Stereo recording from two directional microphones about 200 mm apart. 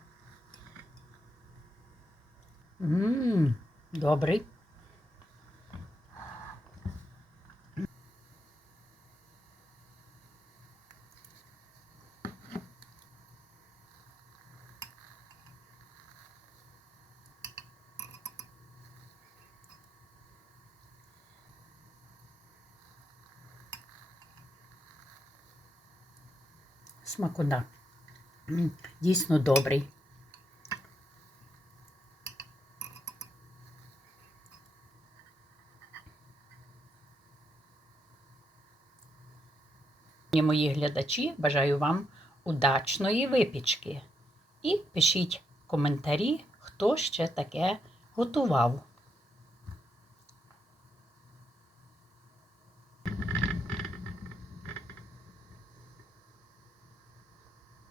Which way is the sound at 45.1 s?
30° left (ahead or behind).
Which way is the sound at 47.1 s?
Centre (ahead or behind).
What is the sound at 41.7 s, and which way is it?
Speech, centre (ahead or behind).